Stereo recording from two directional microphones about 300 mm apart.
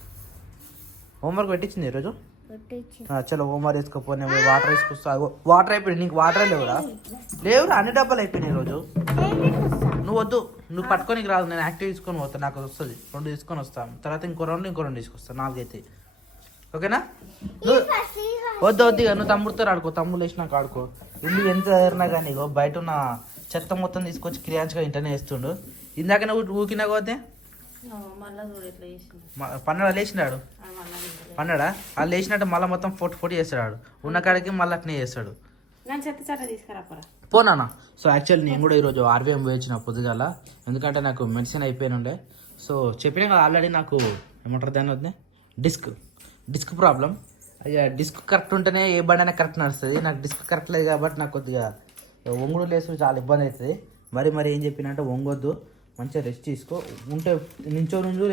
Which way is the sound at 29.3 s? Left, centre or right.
Centre.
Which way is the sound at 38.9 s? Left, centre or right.
Centre.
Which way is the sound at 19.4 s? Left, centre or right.
Centre.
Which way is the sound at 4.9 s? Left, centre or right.
Centre.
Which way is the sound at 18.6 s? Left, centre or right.
Centre.